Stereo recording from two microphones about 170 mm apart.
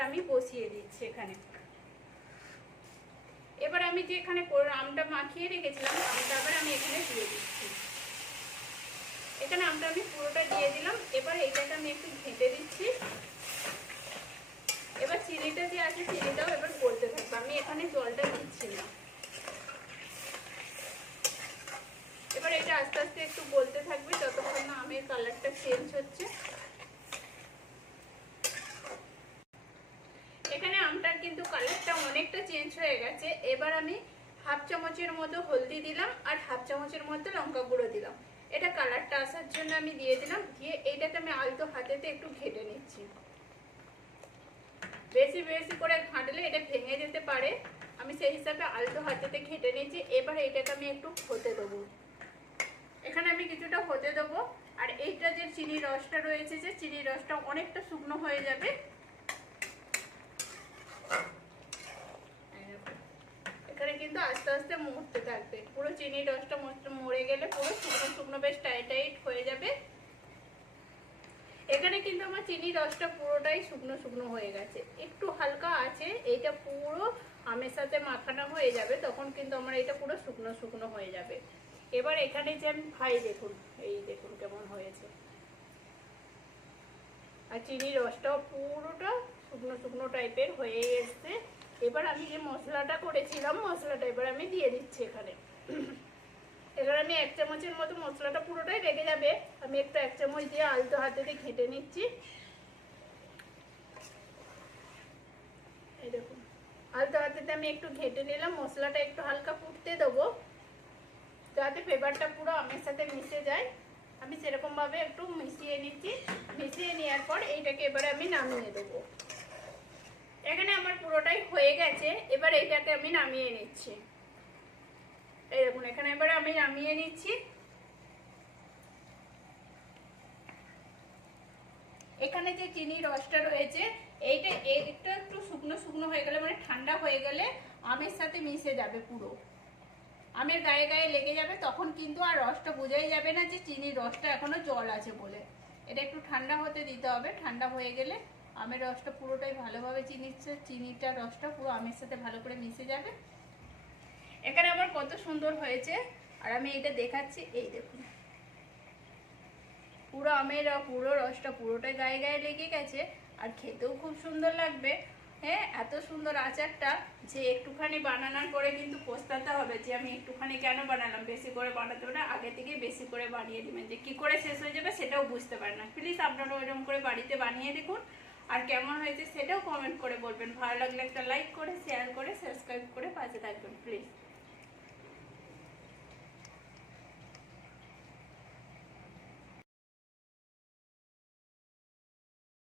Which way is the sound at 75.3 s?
10° right (ahead or behind).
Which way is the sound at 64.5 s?
Centre (ahead or behind).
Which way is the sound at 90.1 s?
Centre (ahead or behind).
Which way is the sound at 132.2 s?
30° left (ahead or behind).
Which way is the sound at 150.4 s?
30° left (ahead or behind).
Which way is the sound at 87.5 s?
5° right (ahead or behind).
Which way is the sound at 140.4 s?
30° left (ahead or behind).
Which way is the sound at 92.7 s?
5° right (ahead or behind).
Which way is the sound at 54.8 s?
Centre (ahead or behind).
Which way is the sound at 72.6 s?
5° right (ahead or behind).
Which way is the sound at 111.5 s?
5° right (ahead or behind).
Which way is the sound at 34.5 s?
Centre (ahead or behind).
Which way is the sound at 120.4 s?
5° right (ahead or behind).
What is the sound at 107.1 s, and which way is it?
A woman's voice, centre (ahead or behind).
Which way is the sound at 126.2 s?
5° right (ahead or behind).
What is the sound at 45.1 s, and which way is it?
A woman's voice, centre (ahead or behind).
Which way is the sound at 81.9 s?
5° right (ahead or behind).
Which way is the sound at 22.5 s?
Centre (ahead or behind).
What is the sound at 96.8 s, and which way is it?
A woman's voice, centre (ahead or behind).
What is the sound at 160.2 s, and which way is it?
A woman's voice, 5° left (ahead or behind).